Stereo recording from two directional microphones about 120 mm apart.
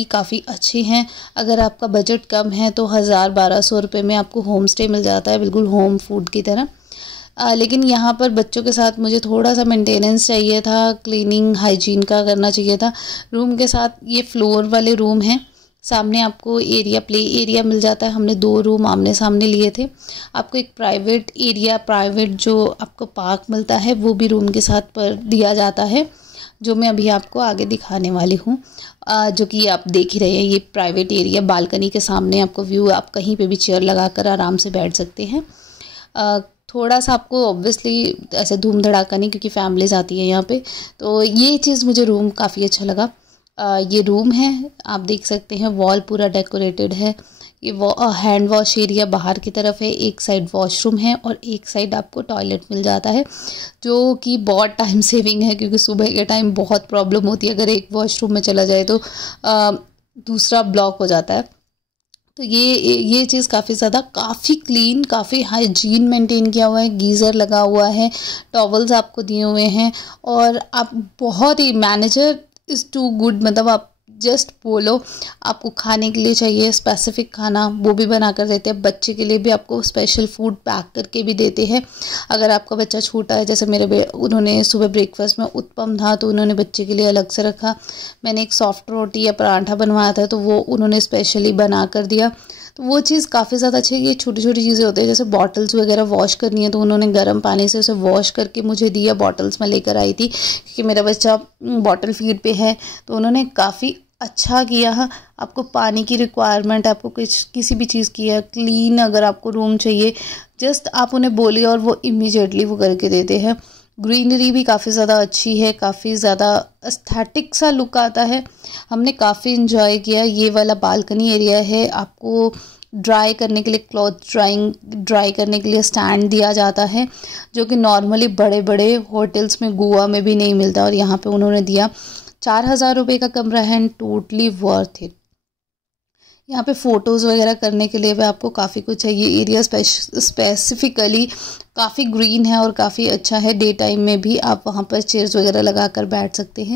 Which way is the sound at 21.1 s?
50° left (ahead or behind).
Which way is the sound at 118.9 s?
40° left (ahead or behind).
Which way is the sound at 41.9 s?
35° left (ahead or behind).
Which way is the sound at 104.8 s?
20° left (ahead or behind).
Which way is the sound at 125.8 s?
30° left (ahead or behind).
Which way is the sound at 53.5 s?
35° left (ahead or behind).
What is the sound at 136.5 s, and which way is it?
A woman's voice, 25° left (ahead or behind).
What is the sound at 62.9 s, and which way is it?
Speech, 45° left (ahead or behind).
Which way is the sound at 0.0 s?
50° left (ahead or behind).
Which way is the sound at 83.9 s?
40° left (ahead or behind).